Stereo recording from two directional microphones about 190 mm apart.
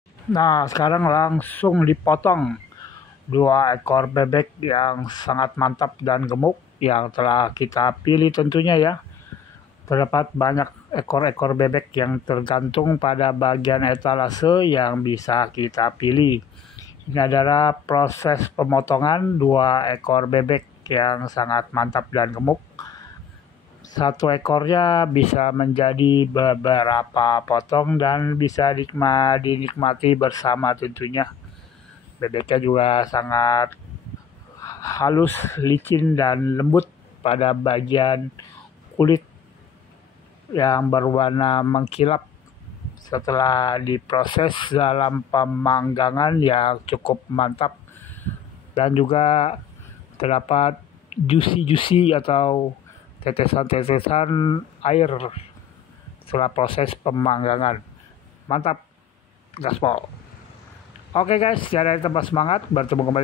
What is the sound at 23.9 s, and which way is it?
Speech, 20° left (ahead or behind).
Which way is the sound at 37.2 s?
30° left (ahead or behind).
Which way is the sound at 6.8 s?
30° left (ahead or behind).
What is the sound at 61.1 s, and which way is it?
Speech, 30° left (ahead or behind).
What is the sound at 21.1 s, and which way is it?
Speech, 20° left (ahead or behind).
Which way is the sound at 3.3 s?
20° left (ahead or behind).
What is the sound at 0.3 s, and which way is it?
Speech, 20° left (ahead or behind).